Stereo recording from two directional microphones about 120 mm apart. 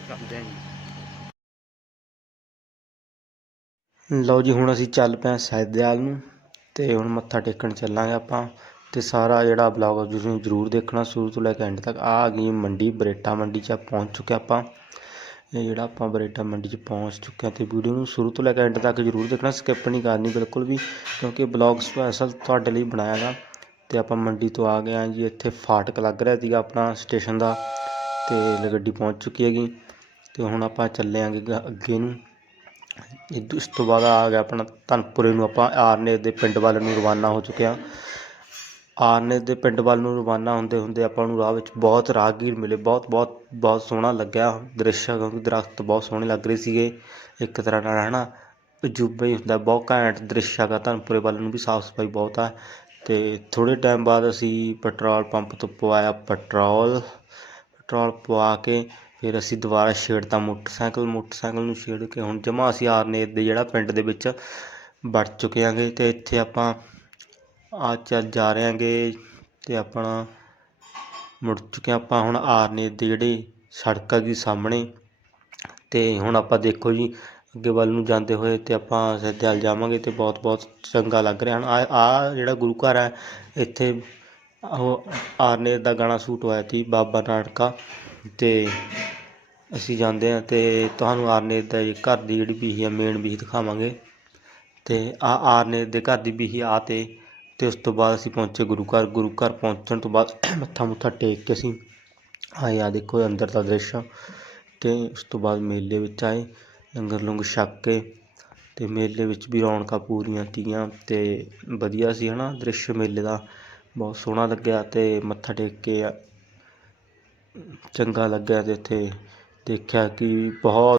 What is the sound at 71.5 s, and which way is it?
Speech, 25° right (ahead or behind).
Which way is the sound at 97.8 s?
30° right (ahead or behind).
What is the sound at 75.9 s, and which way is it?
Speech, 30° right (ahead or behind).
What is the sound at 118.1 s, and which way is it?
Speech, 35° right (ahead or behind).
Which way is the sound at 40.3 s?
35° right (ahead or behind).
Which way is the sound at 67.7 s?
30° right (ahead or behind).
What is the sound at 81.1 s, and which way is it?
Speech, 40° right (ahead or behind).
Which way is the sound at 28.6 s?
45° right (ahead or behind).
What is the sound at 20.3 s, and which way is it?
Speech, 35° right (ahead or behind).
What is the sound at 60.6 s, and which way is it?
Speech, 30° right (ahead or behind).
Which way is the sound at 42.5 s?
30° right (ahead or behind).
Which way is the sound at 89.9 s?
25° right (ahead or behind).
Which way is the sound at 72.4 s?
45° right (ahead or behind).